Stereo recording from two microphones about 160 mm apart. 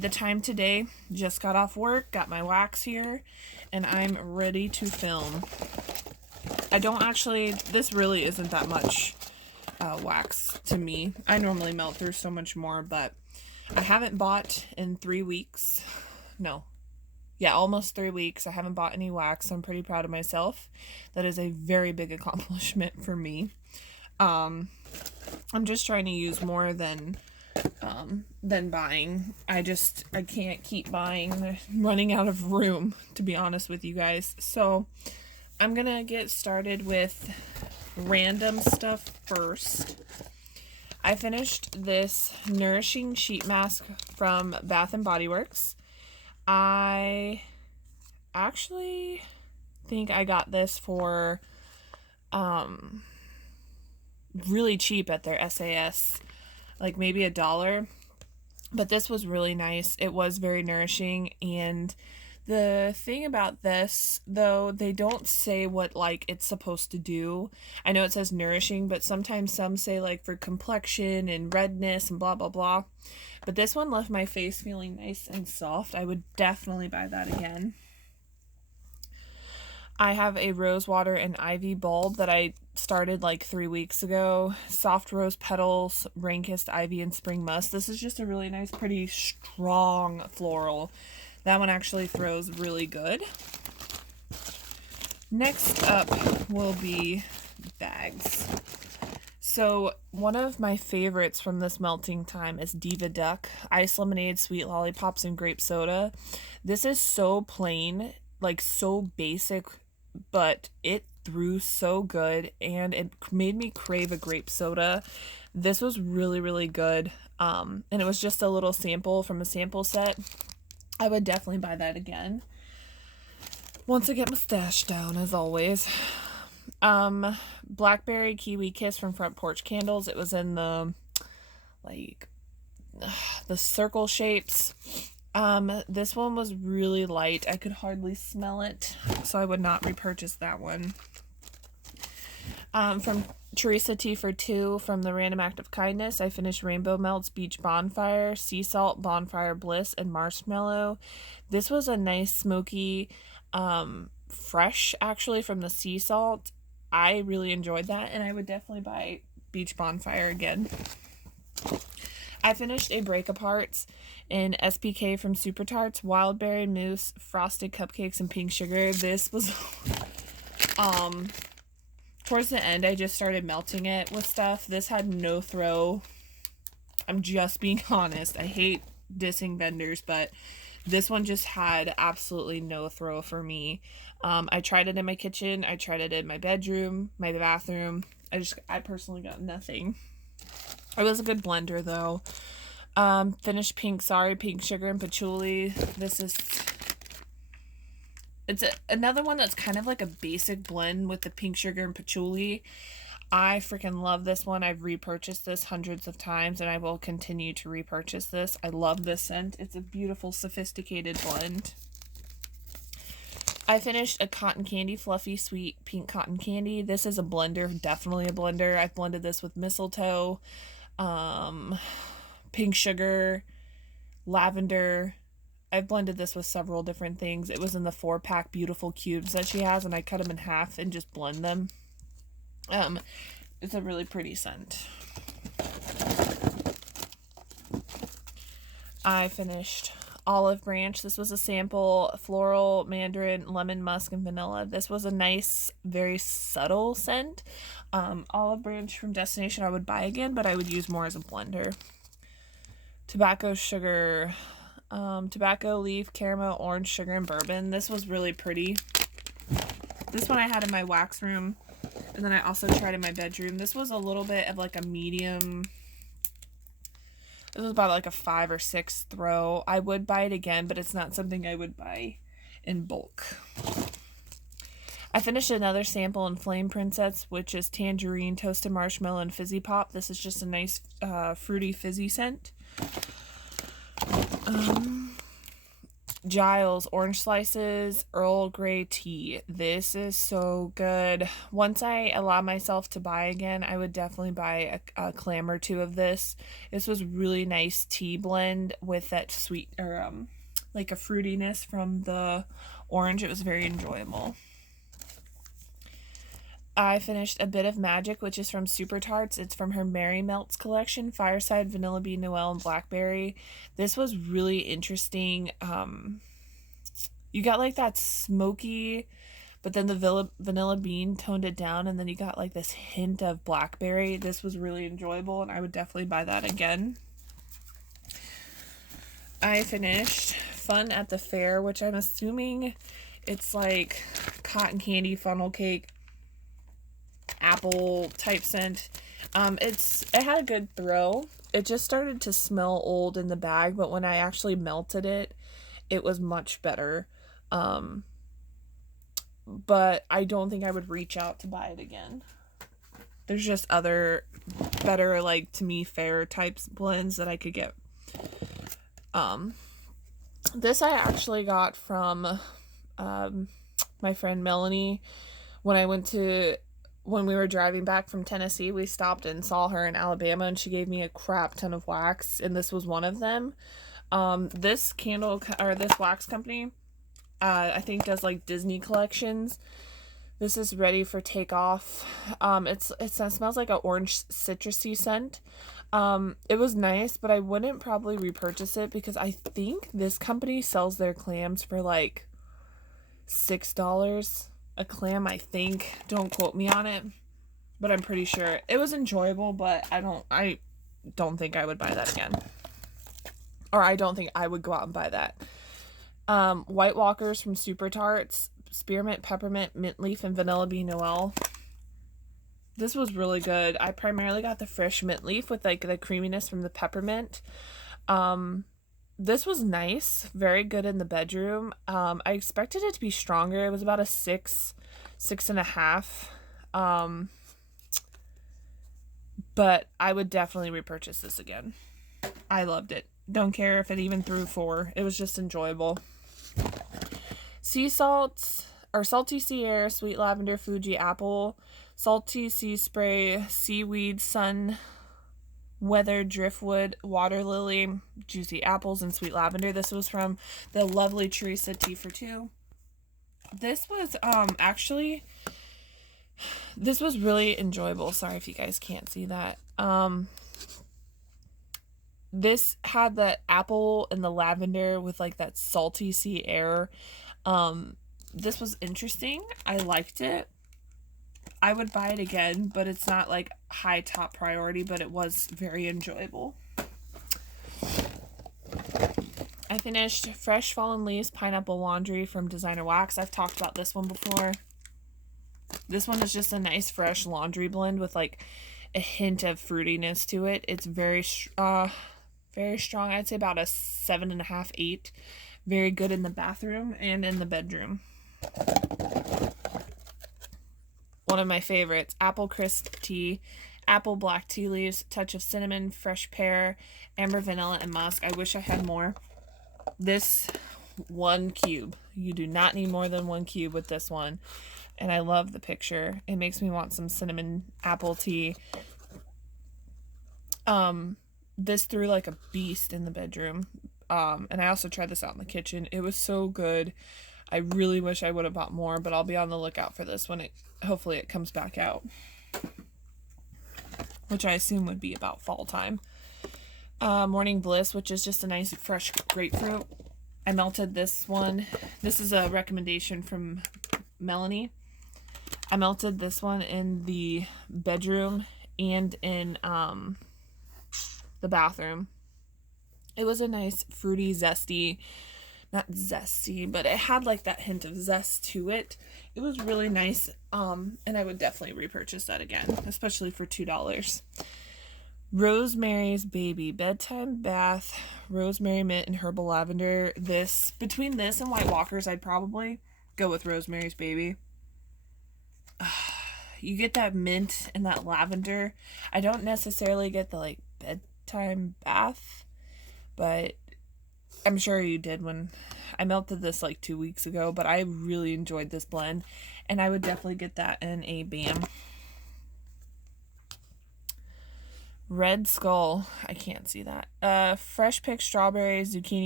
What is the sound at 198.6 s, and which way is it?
Speech, 55° right (ahead or behind).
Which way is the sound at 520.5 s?
50° right (ahead or behind).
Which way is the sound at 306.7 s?
45° right (ahead or behind).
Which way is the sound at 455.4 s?
45° right (ahead or behind).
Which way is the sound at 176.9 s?
50° right (ahead or behind).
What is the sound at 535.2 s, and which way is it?
Speech, 40° right (ahead or behind).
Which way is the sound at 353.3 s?
50° right (ahead or behind).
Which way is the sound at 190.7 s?
40° right (ahead or behind).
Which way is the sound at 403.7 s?
30° right (ahead or behind).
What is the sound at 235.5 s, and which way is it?
Crumpling, 65° right (ahead or behind).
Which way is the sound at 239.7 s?
40° right (ahead or behind).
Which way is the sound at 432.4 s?
50° right (ahead or behind).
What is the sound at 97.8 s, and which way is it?
Crumpling, 55° right (ahead or behind).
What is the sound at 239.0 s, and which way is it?
Speech, 40° right (ahead or behind).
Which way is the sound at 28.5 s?
70° right (ahead or behind).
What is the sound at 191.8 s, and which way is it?
Speech, 35° right (ahead or behind).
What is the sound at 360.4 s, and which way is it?
Speech, 30° right (ahead or behind).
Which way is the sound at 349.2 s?
25° right (ahead or behind).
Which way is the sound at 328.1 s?
70° right (ahead or behind).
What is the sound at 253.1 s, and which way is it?
Speech, 40° right (ahead or behind).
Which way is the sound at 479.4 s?
45° right (ahead or behind).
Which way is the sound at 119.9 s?
55° right (ahead or behind).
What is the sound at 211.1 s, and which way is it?
Speech, 60° right (ahead or behind).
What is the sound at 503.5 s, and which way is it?
Speech, 50° right (ahead or behind).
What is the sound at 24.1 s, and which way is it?
Speech, 45° right (ahead or behind).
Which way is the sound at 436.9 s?
35° right (ahead or behind).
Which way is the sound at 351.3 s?
60° right (ahead or behind).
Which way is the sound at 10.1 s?
45° right (ahead or behind).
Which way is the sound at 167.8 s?
40° right (ahead or behind).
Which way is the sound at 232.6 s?
50° right (ahead or behind).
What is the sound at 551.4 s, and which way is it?
Speech, 45° right (ahead or behind).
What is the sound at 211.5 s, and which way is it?
Speech, 45° right (ahead or behind).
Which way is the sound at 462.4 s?
40° right (ahead or behind).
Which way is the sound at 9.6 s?
45° right (ahead or behind).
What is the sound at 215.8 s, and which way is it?
Speech, 45° right (ahead or behind).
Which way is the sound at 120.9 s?
45° right (ahead or behind).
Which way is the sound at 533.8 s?
45° right (ahead or behind).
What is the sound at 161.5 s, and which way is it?
Speech, 35° right (ahead or behind).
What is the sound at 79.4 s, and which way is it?
Speech, 35° right (ahead or behind).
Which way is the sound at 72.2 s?
50° right (ahead or behind).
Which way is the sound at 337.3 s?
50° right (ahead or behind).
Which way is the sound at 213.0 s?
40° right (ahead or behind).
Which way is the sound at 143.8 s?
40° right (ahead or behind).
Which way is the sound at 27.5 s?
65° right (ahead or behind).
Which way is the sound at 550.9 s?
35° right (ahead or behind).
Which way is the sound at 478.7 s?
45° right (ahead or behind).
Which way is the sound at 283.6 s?
40° right (ahead or behind).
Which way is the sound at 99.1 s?
50° right (ahead or behind).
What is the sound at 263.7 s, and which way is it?
Speech, 60° right (ahead or behind).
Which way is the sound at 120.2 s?
30° right (ahead or behind).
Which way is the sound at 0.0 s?
50° right (ahead or behind).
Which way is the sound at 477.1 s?
55° right (ahead or behind).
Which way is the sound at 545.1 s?
40° right (ahead or behind).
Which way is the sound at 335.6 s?
55° right (ahead or behind).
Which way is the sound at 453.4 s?
60° right (ahead or behind).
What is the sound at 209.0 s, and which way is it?
Speech, 55° right (ahead or behind).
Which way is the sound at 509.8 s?
65° right (ahead or behind).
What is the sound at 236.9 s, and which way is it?
Crumpling, 40° right (ahead or behind).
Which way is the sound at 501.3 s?
45° right (ahead or behind).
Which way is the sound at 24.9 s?
65° right (ahead or behind).